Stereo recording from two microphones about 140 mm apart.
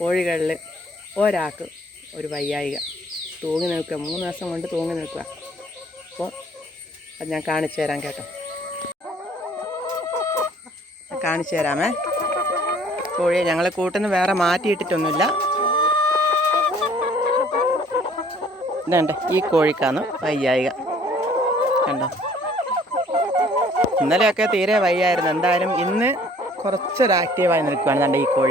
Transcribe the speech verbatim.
കോഴികളിൽ ഒരാൾക്ക് ഒരു വയ്യായിക തൂങ്ങി നിൽക്കുക, മൂന്ന് ദിവസം കൊണ്ട് തൂങ്ങി നിൽക്കുക. അപ്പോൾ അത് ഞാൻ കാണിച്ചു തരാം കേട്ടോ, കാണിച്ചു തരാമേ. കോഴിയെ ഞങ്ങൾ കൂട്ടിൽ നിന്ന് വേറെ മാറ്റിയിട്ടിട്ടൊന്നുമില്ല. ഇതുണ്ട്, ഈ കോഴിക്കാണ് വയ്യായിക കണ്ടോ. ഇന്നലെയൊക്കെ തീരെ വയ്യായിരുന്നു, എന്തായാലും ഇന്ന് കുറച്ചൊരു ആക്റ്റീവായി നിൽക്കുകയാണ്. ദാണ്ട ഈ കോഴി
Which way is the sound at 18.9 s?
15° right (ahead or behind).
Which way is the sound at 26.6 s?
20° right (ahead or behind).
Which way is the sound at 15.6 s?
40° left (ahead or behind).